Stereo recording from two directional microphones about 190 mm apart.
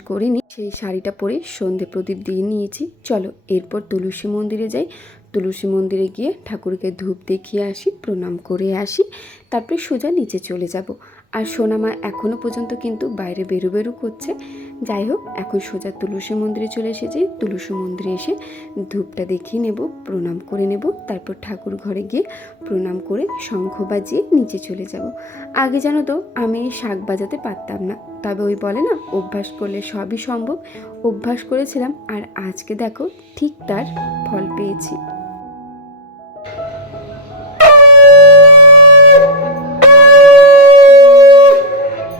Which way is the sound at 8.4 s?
15° left (ahead or behind).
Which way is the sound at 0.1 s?
10° left (ahead or behind).